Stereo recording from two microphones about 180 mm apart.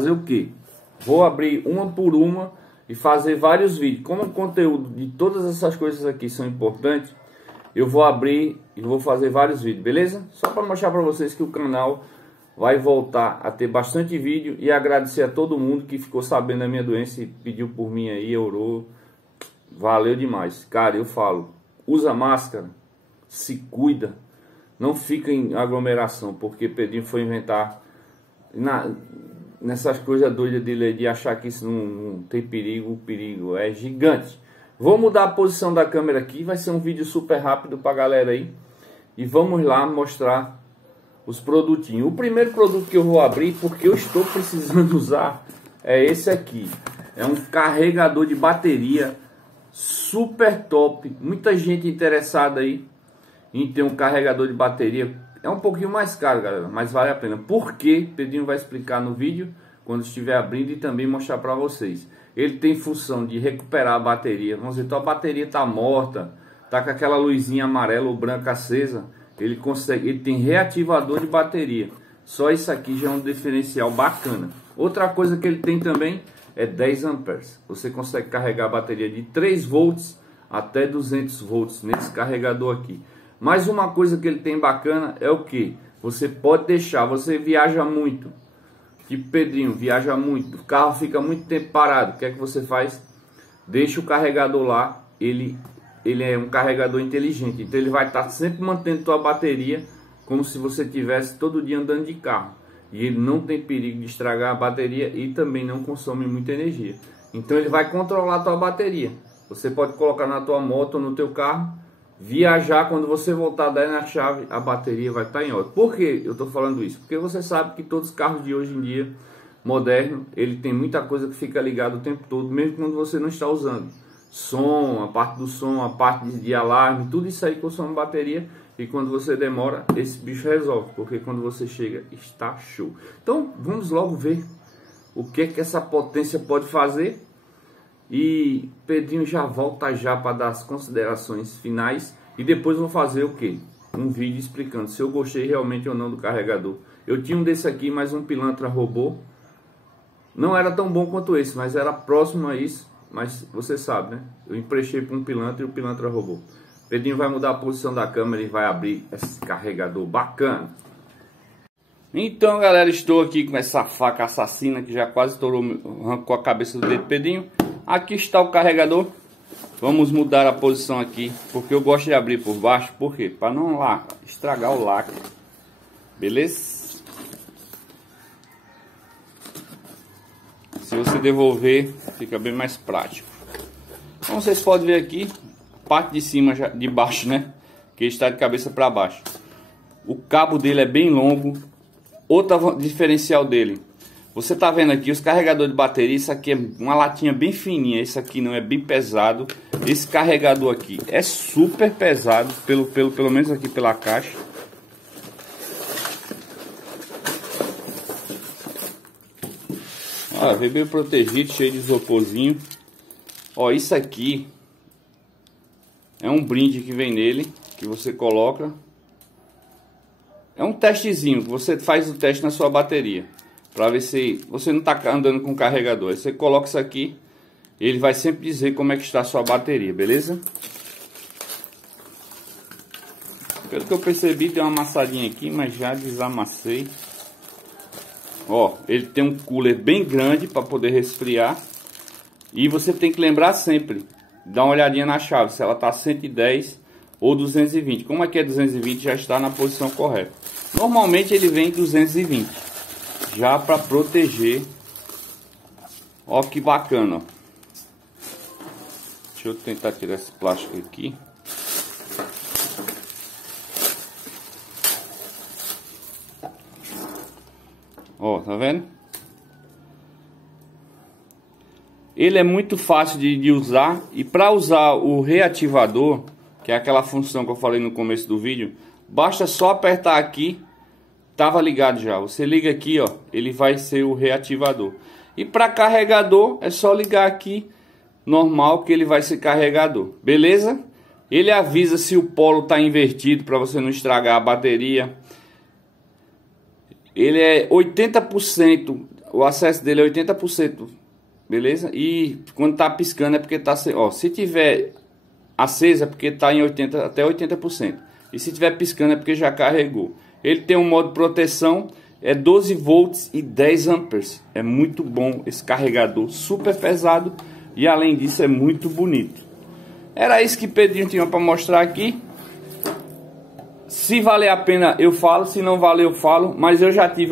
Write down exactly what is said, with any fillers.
fazer o quê? Vou abrir uma por uma e fazer vários vídeos. Como o conteúdo de todas essas coisas aqui são importantes, eu vou abrir e vou fazer vários vídeos, beleza? Só para mostrar para vocês que o canal vai voltar a ter bastante vídeo, e agradecer a todo mundo que ficou sabendo da minha doença e pediu por mim aí, orou. Valeu demais. Cara, eu falo, usa máscara, se cuida, não fica em aglomeração, porque Pedrinho foi inventar na, nessas coisas doidas dele de achar que isso não, não tem perigo. O perigo é gigante. Vou mudar a posição da câmera aqui, vai ser um vídeo super rápido pra galera aí, e vamos lá mostrar os produtinhos. O primeiro produto que eu vou abrir, porque eu estou precisando usar, é esse aqui. É um carregador de bateria super top. Muita gente interessada aí em ter um carregador de bateria. É um pouquinho mais caro, galera, mas vale a pena. Por quê? Pedrinho vai explicar no vídeo quando estiver abrindo, e também mostrar para vocês. Ele tem função de recuperar a bateria. Vamos dizer, então a bateria está morta, tá com aquela luzinha amarela ou branca acesa, ele consegue, ele tem reativador de bateria. Só isso aqui já é um diferencial bacana. Outra coisa que ele tem também é dez amperes. Você consegue carregar a bateria de três volts até duzentos volts nesse carregador aqui. Mais uma coisa que ele tem bacana é o que? Você pode deixar, você viaja muito, tipo Pedrinho, viaja muito, o carro fica muito tempo parado. O que é que você faz? Deixa o carregador lá, ele, ele é um carregador inteligente, então ele vai estar sempre mantendo tua bateria como se você tivesse todo dia andando de carro. E ele não tem perigo de estragar a bateria e também não consome muita energia. Então ele vai controlar a tua bateria. Você pode colocar na tua moto ou no teu carro, viajar, quando você voltar daí na chave, a bateria vai estar em ordem. Por que eu estou falando isso? Porque você sabe que todos os carros de hoje em dia, moderno, ele tem muita coisa que fica ligado o tempo todo, mesmo quando você não está usando. Som, a parte do som, a parte de, de alarme, tudo isso aí consome bateria, e quando você demora, esse bicho resolve, porque quando você chega, está show. Então, vamos logo ver o que é que essa potência pode fazer. E Pedrinho já volta já para dar as considerações finais, e depois vou fazer o que? Um vídeo explicando se eu gostei realmente ou não do carregador. Eu tinha um desse aqui, mas um pilantra roubou. Não era tão bom quanto esse, mas era próximo a isso. Mas você sabe, né? Eu emprestei para um pilantra e o pilantra roubou. Pedrinho vai mudar a posição da câmera e vai abrir esse carregador bacana. Então, galera, estou aqui com essa faca assassina que já quase estourou, arrancou a cabeça do dedo Pedrinho. Aqui está o carregador. Vamos mudar a posição aqui, porque eu gosto de abrir por baixo. Por quê? Para não lá estragar o lacre. Beleza? Se você devolver, fica bem mais prático. Como vocês podem ver aqui, parte de cima, já, de baixo, né? Que está de cabeça para baixo. O cabo dele é bem longo. Outro diferencial dele, você tá vendo aqui os carregadores de bateria. Isso aqui é uma latinha bem fininha. Isso aqui não é bem pesado. Esse carregador aqui é super pesado, pelo, pelo, pelo menos aqui pela caixa. Olha, veio bem protegido, cheio de isoporzinho. Ó, isso aqui é um brinde que vem nele, que você coloca. É um testezinho, você faz o teste na sua bateria, para ver se você não está andando com carregador. Aí você coloca isso aqui, ele vai sempre dizer como é que está a sua bateria, beleza? Pelo que eu percebi, deu uma amassadinha aqui, mas já desamassei. Ó, ele tem um cooler bem grande para poder resfriar. E você tem que lembrar sempre, dá uma olhadinha na chave, se ela está cento e dez ou duzentos e vinte. Como aqui é duzentos e vinte, já está na posição correta. Normalmente ele vem duzentos e vinte, já para proteger. Ó que bacana, ó. Deixa eu tentar tirar esse plástico aqui. Ó, tá vendo? Ele é muito fácil de, de usar. E para usar o reativador, que é aquela função que eu falei no começo do vídeo, basta só apertar aqui. Tava ligado já. Você liga aqui, ó, ele vai ser o reativador. E para carregador é só ligar aqui normal, que ele vai ser carregador. Beleza? Ele avisa se o polo tá invertido para você não estragar a bateria. Ele é oitenta por cento, o acesso dele é oitenta por cento, beleza? E quando tá piscando é porque tá, ó, se tiver acesa é porque tá em oitenta, até oitenta por cento. E se tiver piscando é porque já carregou. Ele tem um modo de proteção, é doze volts e dez amperes. É muito bom esse carregador, super pesado e além disso é muito bonito. Era isso que Pedrinho tinha para mostrar aqui. Se valer a pena eu falo, se não valer eu falo, mas eu já tive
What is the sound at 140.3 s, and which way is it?
Speech, 5° left (ahead or behind).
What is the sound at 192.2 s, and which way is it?
Speech, centre (ahead or behind).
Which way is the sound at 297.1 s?
5° left (ahead or behind).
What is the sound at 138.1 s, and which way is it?
Speech, centre (ahead or behind).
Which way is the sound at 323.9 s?
Centre (ahead or behind).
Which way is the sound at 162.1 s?
10° right (ahead or behind).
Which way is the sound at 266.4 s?
Centre (ahead or behind).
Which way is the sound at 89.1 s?
Centre (ahead or behind).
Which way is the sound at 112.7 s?
10° left (ahead or behind).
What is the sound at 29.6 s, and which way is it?
Speech, 5° left (ahead or behind).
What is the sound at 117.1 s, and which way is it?
Speech, 5° left (ahead or behind).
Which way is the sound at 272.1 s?
5° right (ahead or behind).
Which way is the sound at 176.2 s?
5° right (ahead or behind).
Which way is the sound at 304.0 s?
Centre (ahead or behind).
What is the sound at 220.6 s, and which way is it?
Speech, 5° right (ahead or behind).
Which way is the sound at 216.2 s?
5° right (ahead or behind).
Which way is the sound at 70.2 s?
10° left (ahead or behind).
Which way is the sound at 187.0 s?
Centre (ahead or behind).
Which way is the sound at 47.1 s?
10° left (ahead or behind).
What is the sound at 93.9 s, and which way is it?
A man's voice, 10° left (ahead or behind).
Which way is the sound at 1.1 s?
5° left (ahead or behind).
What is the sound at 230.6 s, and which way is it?
Crumpling, centre (ahead or behind).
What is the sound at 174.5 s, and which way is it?
Speech, centre (ahead or behind).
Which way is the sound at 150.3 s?
5° left (ahead or behind).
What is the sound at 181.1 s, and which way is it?
Speech, centre (ahead or behind).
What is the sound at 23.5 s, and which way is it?
Speech, 5° left (ahead or behind).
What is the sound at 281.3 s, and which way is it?
Speech, centre (ahead or behind).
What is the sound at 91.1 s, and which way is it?
A man's voice, 5° left (ahead or behind).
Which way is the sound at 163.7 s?
10° right (ahead or behind).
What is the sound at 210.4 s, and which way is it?
Speech, 25° left (ahead or behind).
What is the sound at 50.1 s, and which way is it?
Speech, 5° left (ahead or behind).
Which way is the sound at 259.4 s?
5° left (ahead or behind).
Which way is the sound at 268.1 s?
5° right (ahead or behind).